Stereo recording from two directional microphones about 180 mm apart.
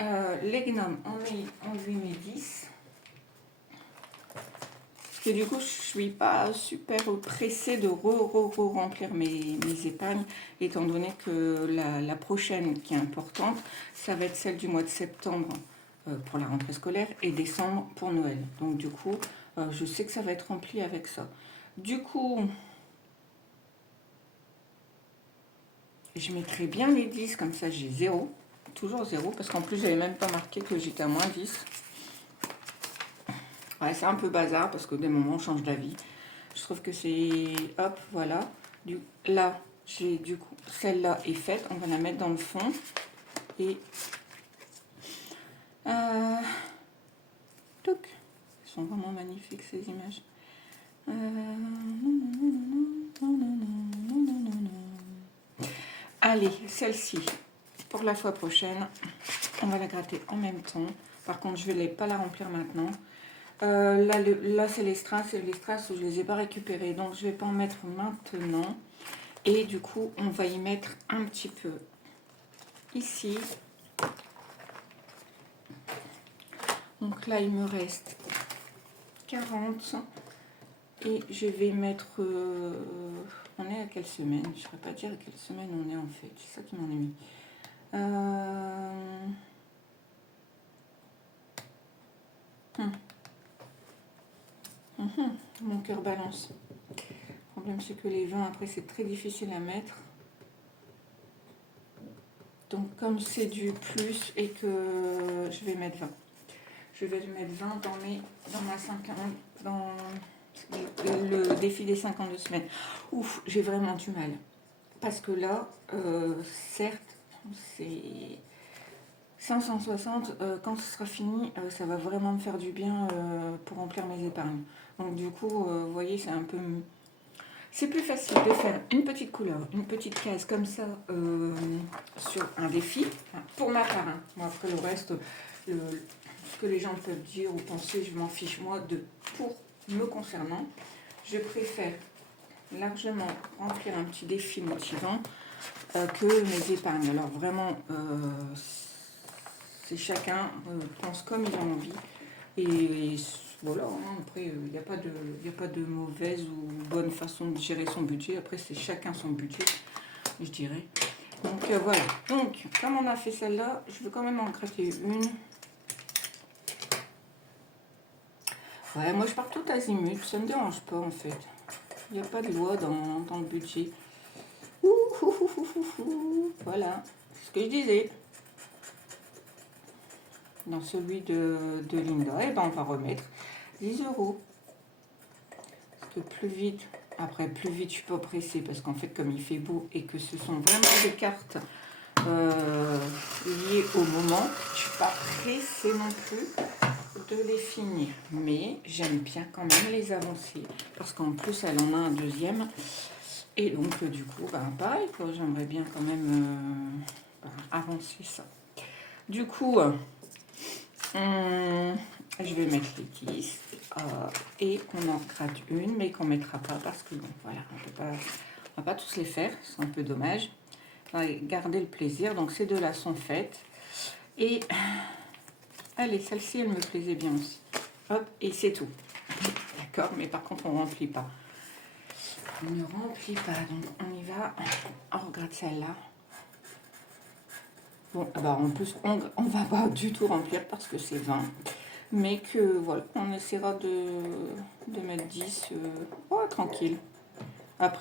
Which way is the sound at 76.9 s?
25° left (ahead or behind).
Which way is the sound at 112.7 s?
40° left (ahead or behind).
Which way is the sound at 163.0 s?
40° left (ahead or behind).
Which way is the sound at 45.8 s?
30° left (ahead or behind).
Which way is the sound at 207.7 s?
35° left (ahead or behind).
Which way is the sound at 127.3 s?
40° left (ahead or behind).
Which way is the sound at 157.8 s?
35° left (ahead or behind).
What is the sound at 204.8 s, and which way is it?
Speech, 35° left (ahead or behind).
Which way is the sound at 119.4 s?
40° left (ahead or behind).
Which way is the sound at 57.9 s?
30° left (ahead or behind).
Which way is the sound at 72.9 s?
35° left (ahead or behind).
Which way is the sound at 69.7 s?
40° left (ahead or behind).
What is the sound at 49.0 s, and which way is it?
Speech, 30° left (ahead or behind).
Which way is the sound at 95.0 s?
35° left (ahead or behind).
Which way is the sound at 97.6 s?
35° left (ahead or behind).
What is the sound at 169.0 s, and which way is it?
Speech, 35° left (ahead or behind).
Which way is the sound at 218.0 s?
40° left (ahead or behind).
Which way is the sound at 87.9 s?
30° left (ahead or behind).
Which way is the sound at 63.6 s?
35° left (ahead or behind).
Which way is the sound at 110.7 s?
25° left (ahead or behind).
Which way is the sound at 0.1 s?
40° left (ahead or behind).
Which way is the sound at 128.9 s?
35° left (ahead or behind).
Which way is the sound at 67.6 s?
35° left (ahead or behind).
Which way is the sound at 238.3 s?
30° left (ahead or behind).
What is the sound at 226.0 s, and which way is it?
Speech, 30° left (ahead or behind).